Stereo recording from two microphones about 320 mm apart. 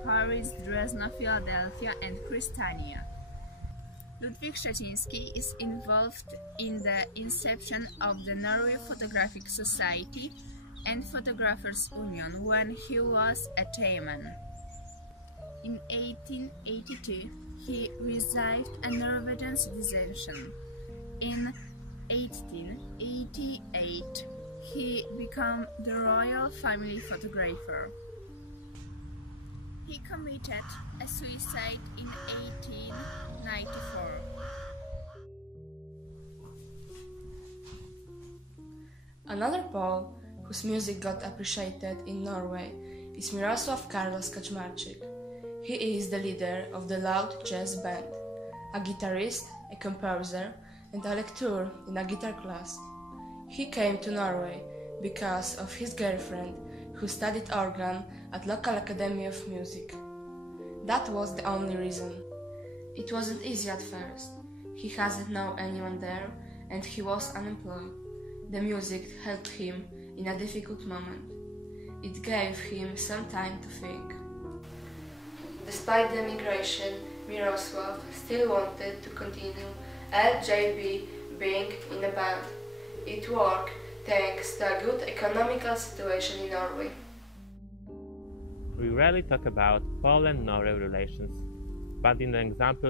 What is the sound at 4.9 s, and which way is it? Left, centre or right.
A woman's voice, left.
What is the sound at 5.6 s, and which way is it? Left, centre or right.
Speech, left.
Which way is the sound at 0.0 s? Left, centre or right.
Left.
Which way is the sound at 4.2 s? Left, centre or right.
Left.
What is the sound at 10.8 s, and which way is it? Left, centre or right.
Speech, left.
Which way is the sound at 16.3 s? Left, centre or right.
Left.